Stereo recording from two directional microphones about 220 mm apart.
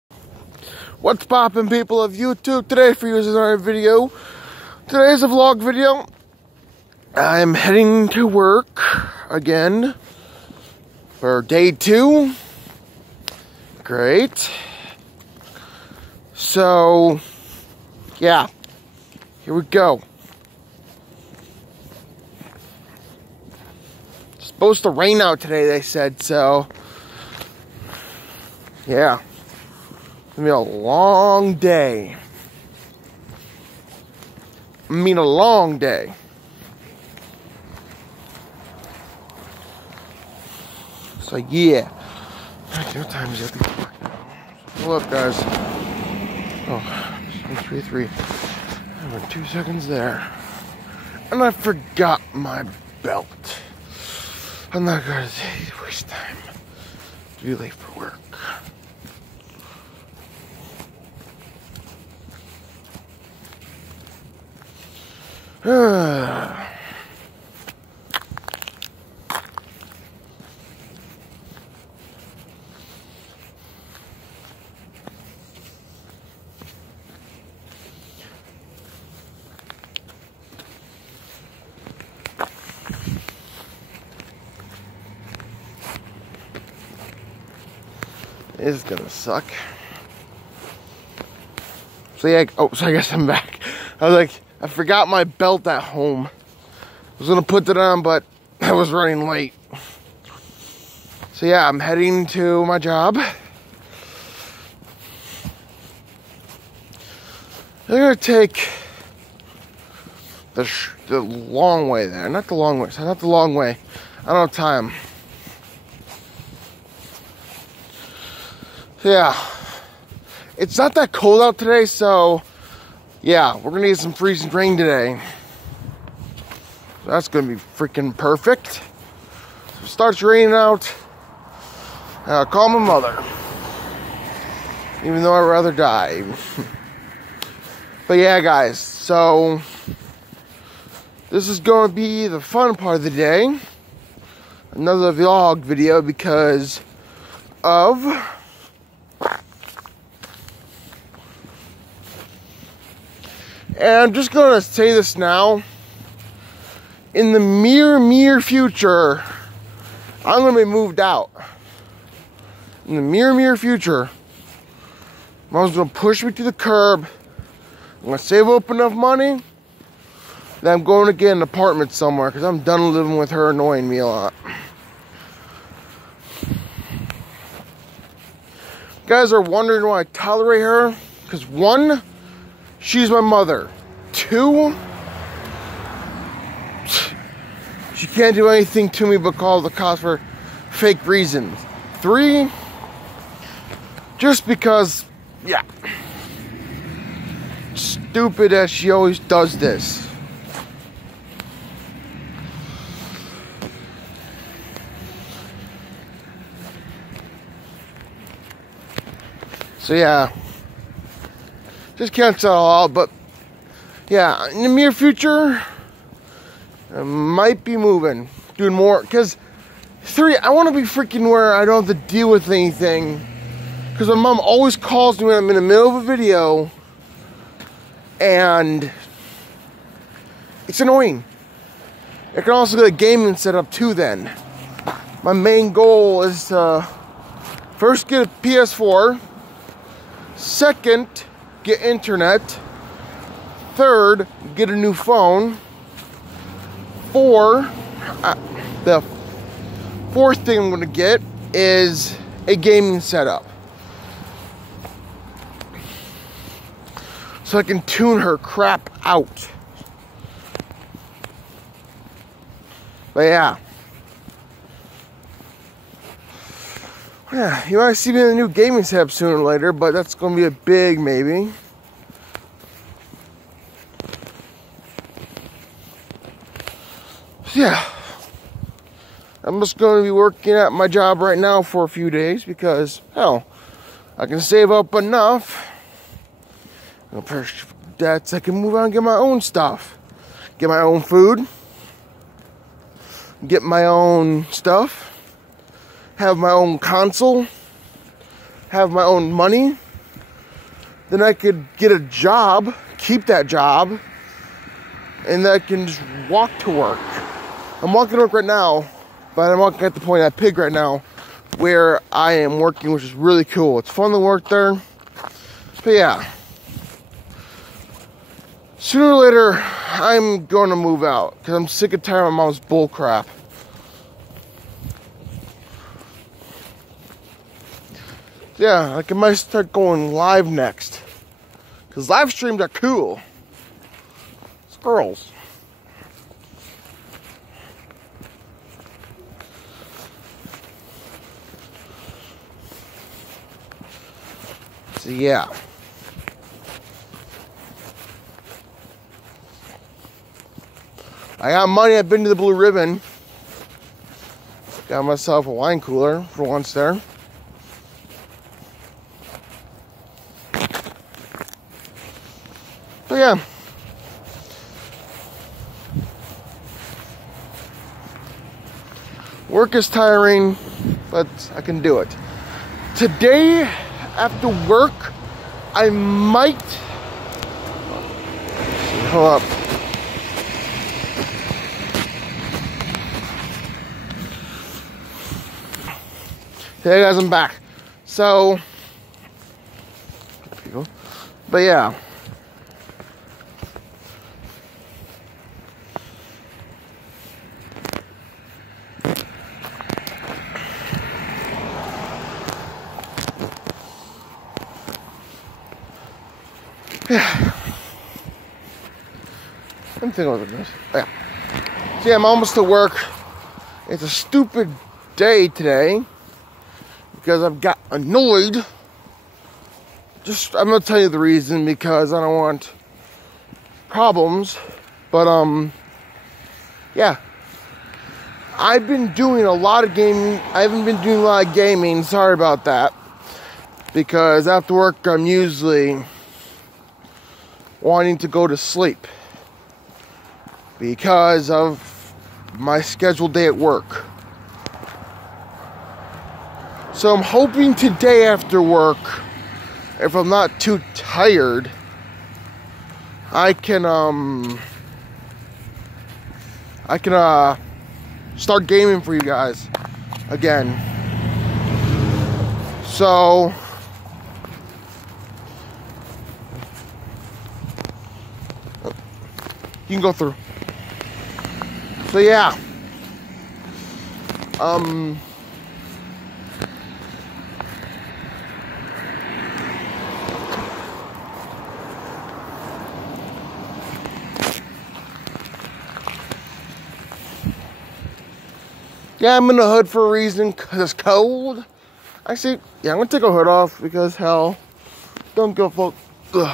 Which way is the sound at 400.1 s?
50° left (ahead or behind).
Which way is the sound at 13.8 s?
5° right (ahead or behind).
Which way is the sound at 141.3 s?
5° right (ahead or behind).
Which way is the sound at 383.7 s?
50° left (ahead or behind).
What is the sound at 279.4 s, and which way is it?
Speech, centre (ahead or behind).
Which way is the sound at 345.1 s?
Centre (ahead or behind).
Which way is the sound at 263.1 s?
5° right (ahead or behind).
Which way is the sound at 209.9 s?
Centre (ahead or behind).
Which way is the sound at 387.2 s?
5° right (ahead or behind).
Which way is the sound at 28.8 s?
10° right (ahead or behind).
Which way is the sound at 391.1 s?
5° right (ahead or behind).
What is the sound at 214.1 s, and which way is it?
Speech, 5° right (ahead or behind).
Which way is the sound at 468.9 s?
Centre (ahead or behind).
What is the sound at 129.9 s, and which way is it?
Speech, centre (ahead or behind).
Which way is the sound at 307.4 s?
10° right (ahead or behind).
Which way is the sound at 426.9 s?
5° right (ahead or behind).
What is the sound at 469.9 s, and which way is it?
Speech, centre (ahead or behind).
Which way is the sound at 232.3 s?
5° right (ahead or behind).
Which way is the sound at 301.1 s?
15° right (ahead or behind).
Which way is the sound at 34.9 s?
5° right (ahead or behind).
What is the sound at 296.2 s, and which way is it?
Speech, 10° right (ahead or behind).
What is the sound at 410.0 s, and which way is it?
Speech, centre (ahead or behind).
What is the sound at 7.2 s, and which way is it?
Speech, 5° right (ahead or behind).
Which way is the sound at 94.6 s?
5° right (ahead or behind).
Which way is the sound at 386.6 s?
5° right (ahead or behind).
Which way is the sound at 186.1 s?
25° left (ahead or behind).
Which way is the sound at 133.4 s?
20° left (ahead or behind).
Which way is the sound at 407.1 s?
Centre (ahead or behind).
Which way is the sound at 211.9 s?
Centre (ahead or behind).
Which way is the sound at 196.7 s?
50° left (ahead or behind).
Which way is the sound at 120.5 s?
Centre (ahead or behind).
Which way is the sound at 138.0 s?
5° right (ahead or behind).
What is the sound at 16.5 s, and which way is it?
Speech, 5° right (ahead or behind).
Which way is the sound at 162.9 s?
5° right (ahead or behind).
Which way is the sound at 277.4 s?
Centre (ahead or behind).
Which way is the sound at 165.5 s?
5° right (ahead or behind).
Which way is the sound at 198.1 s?
5° right (ahead or behind).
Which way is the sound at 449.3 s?
45° left (ahead or behind).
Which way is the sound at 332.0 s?
5° right (ahead or behind).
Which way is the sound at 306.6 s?
10° right (ahead or behind).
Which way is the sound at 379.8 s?
40° left (ahead or behind).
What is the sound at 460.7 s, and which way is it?
Vehicle, 40° left (ahead or behind).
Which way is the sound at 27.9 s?
10° right (ahead or behind).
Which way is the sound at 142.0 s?
5° right (ahead or behind).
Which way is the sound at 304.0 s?
45° left (ahead or behind).